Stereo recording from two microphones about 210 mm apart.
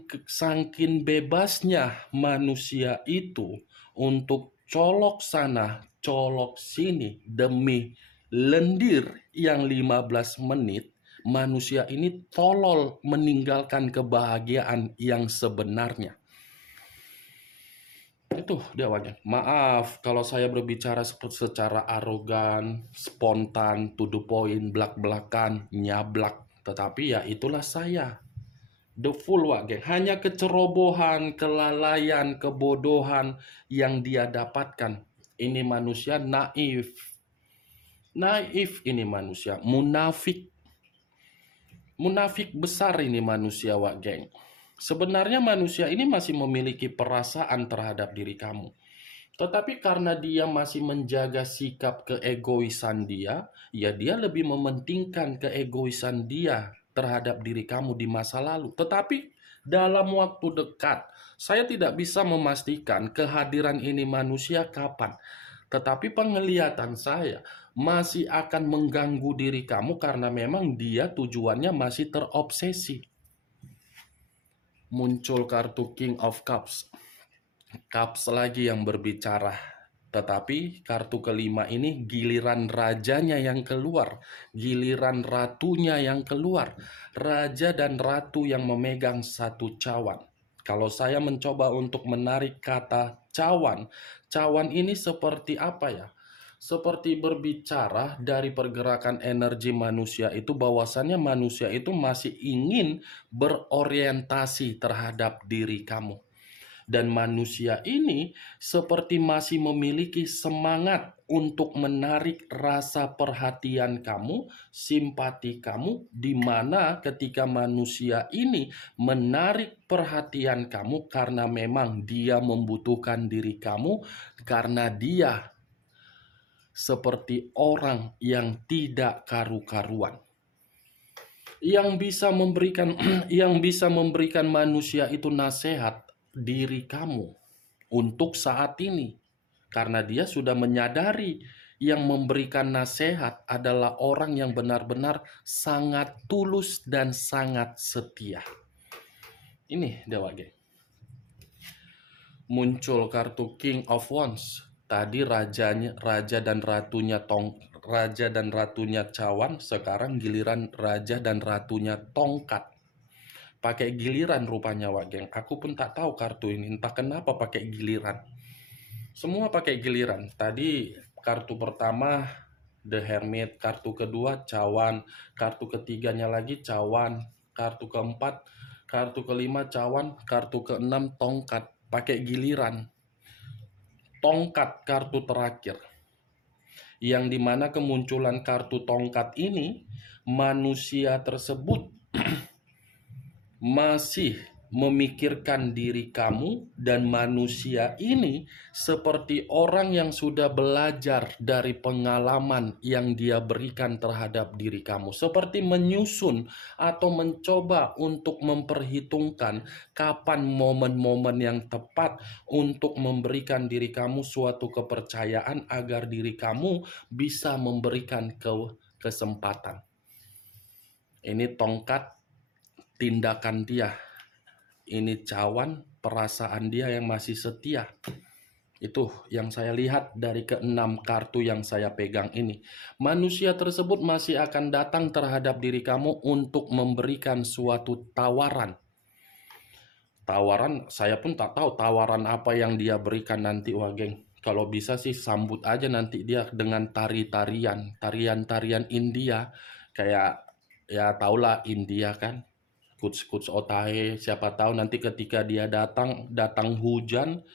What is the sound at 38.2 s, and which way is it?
Speech, 40° left (ahead or behind).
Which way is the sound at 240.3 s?
45° left (ahead or behind).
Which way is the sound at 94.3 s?
45° left (ahead or behind).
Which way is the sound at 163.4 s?
45° left (ahead or behind).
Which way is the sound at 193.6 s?
45° left (ahead or behind).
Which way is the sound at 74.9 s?
60° left (ahead or behind).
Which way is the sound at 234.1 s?
40° left (ahead or behind).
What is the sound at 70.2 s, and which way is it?
Speech, 45° left (ahead or behind).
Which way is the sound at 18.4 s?
40° left (ahead or behind).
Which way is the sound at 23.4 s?
45° left (ahead or behind).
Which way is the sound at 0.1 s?
45° left (ahead or behind).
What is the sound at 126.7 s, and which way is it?
Speech, 50° left (ahead or behind).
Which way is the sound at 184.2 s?
45° left (ahead or behind).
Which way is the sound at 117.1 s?
45° left (ahead or behind).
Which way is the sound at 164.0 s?
45° left (ahead or behind).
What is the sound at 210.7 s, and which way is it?
Speech, 55° left (ahead or behind).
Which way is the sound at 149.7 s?
40° left (ahead or behind).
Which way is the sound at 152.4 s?
50° left (ahead or behind).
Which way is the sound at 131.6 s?
40° left (ahead or behind).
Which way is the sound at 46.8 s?
40° left (ahead or behind).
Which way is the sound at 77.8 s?
50° left (ahead or behind).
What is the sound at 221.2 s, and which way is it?
Speech, 50° left (ahead or behind).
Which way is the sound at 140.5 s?
45° left (ahead or behind).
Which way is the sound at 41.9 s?
45° left (ahead or behind).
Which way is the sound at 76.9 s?
50° left (ahead or behind).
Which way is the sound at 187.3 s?
45° left (ahead or behind).